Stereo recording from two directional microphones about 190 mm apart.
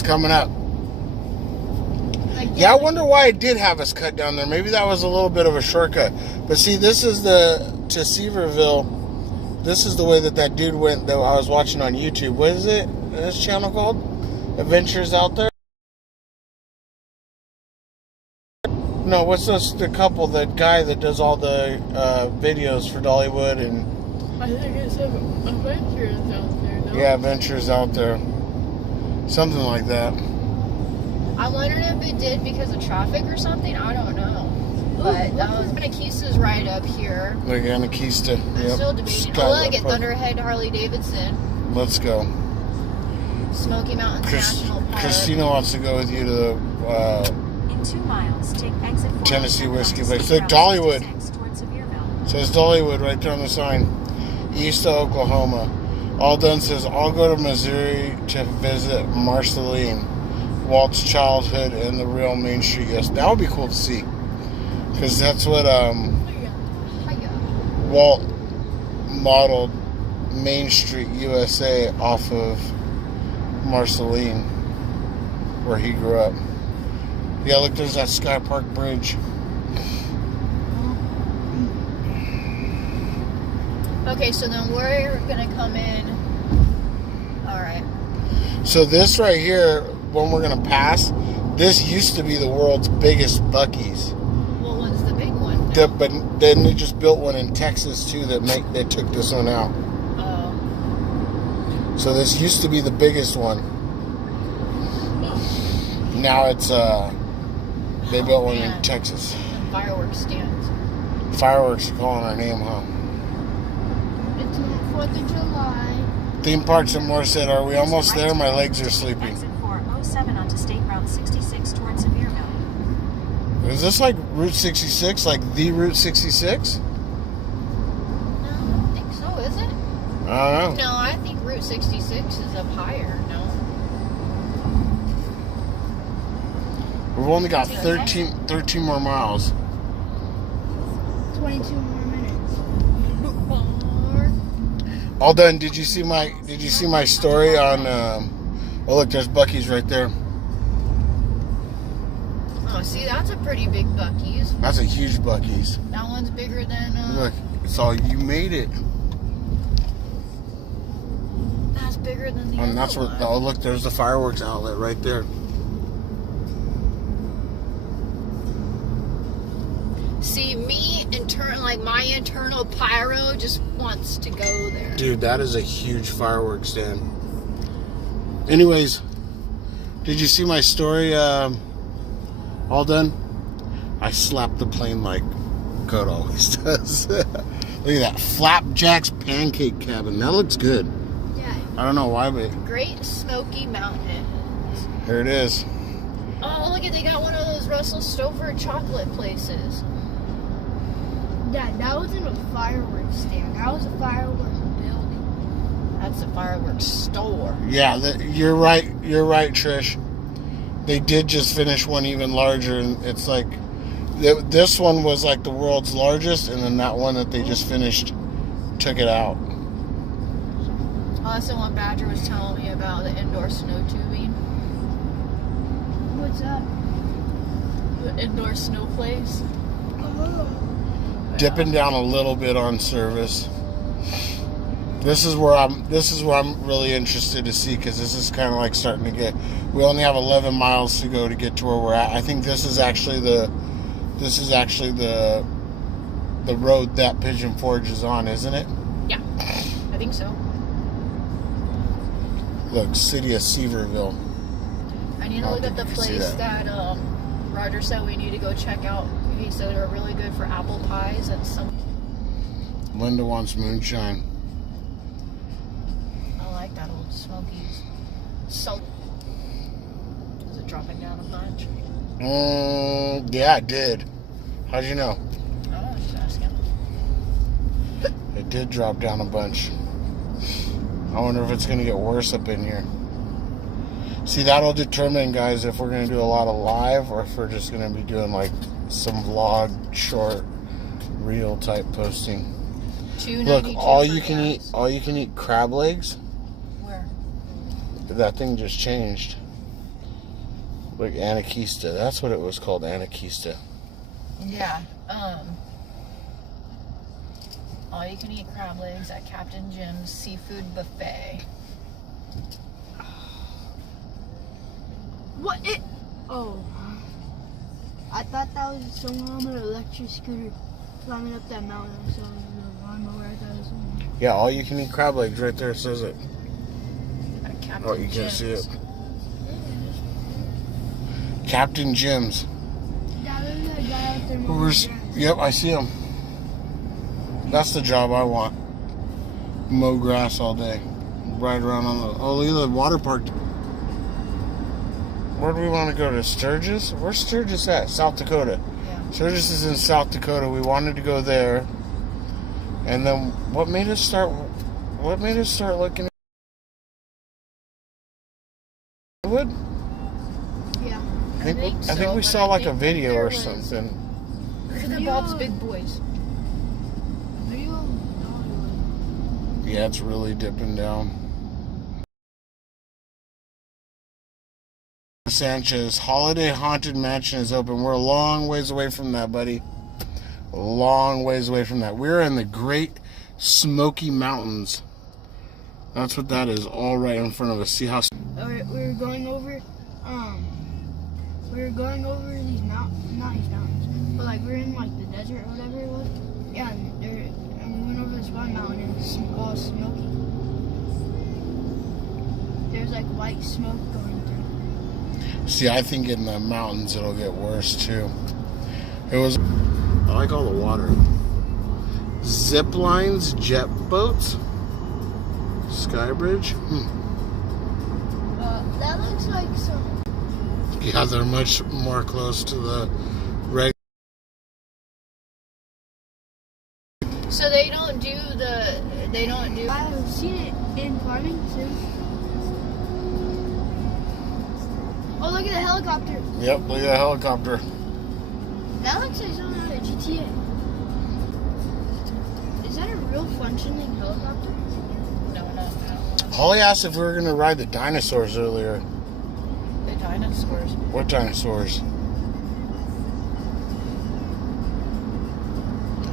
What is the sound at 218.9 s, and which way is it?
Speech, 5° right (ahead or behind).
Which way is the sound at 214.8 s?
10° right (ahead or behind).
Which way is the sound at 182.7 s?
20° right (ahead or behind).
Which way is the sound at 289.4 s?
15° right (ahead or behind).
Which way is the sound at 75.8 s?
15° right (ahead or behind).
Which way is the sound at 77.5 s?
5° right (ahead or behind).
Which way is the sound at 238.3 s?
10° right (ahead or behind).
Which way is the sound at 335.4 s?
15° right (ahead or behind).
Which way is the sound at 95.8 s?
5° right (ahead or behind).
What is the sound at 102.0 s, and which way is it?
Speech, 20° right (ahead or behind).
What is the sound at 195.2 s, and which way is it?
Speech, 10° right (ahead or behind).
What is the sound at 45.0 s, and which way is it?
Speech, 5° left (ahead or behind).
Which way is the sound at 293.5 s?
25° right (ahead or behind).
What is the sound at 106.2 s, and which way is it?
Speech, 20° right (ahead or behind).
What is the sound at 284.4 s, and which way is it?
Speech, 10° right (ahead or behind).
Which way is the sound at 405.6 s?
5° right (ahead or behind).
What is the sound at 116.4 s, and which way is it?
Speech, 10° right (ahead or behind).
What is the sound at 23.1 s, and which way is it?
Speech, 35° right (ahead or behind).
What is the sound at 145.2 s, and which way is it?
A man's voice, 15° right (ahead or behind).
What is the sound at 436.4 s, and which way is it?
Speech, 10° right (ahead or behind).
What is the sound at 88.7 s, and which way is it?
Speech, 15° right (ahead or behind).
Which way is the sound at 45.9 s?
10° right (ahead or behind).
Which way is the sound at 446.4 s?
25° right (ahead or behind).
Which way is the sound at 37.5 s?
5° right (ahead or behind).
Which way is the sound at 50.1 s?
5° right (ahead or behind).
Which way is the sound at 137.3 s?
10° right (ahead or behind).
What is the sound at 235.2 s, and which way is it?
Speech, 5° right (ahead or behind).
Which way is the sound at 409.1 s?
5° right (ahead or behind).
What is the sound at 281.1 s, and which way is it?
Speech, 15° right (ahead or behind).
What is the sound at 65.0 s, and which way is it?
Speech, 15° right (ahead or behind).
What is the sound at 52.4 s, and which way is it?
Speech, centre (ahead or behind).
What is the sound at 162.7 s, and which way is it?
Speech, 25° right (ahead or behind).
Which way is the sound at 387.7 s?
5° right (ahead or behind).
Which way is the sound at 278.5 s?
15° right (ahead or behind).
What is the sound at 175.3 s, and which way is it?
Speech, 25° right (ahead or behind).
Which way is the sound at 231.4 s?
Centre (ahead or behind).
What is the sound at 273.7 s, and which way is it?
Speech, 5° right (ahead or behind).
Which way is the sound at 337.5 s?
15° right (ahead or behind).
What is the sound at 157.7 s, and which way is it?
A man's voice, 10° right (ahead or behind).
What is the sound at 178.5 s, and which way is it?
Speech, 30° right (ahead or behind).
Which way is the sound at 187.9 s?
Centre (ahead or behind).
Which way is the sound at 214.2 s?
Centre (ahead or behind).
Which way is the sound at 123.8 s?
5° right (ahead or behind).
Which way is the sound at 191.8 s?
10° right (ahead or behind).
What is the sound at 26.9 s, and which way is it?
Speech, 15° right (ahead or behind).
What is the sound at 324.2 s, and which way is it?
Speech, 20° right (ahead or behind).